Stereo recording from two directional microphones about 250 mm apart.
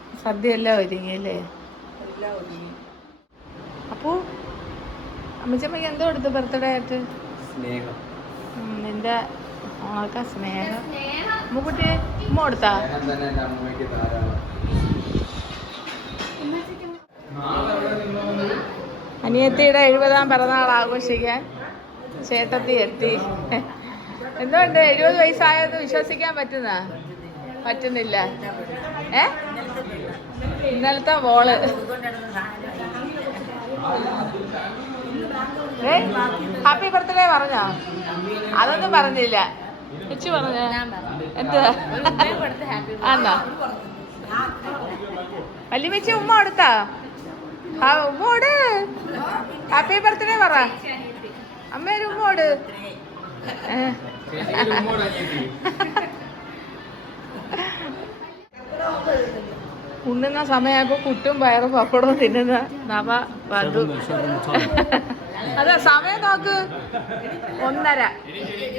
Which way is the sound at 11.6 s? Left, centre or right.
Centre.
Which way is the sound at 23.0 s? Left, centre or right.
Centre.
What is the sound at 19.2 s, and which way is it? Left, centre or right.
A woman's voice, centre.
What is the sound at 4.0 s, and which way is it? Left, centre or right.
A woman's voice, centre.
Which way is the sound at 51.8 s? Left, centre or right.
Centre.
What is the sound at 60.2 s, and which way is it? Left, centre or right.
A woman's voice, centre.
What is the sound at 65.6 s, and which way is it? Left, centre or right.
A woman's voice, left.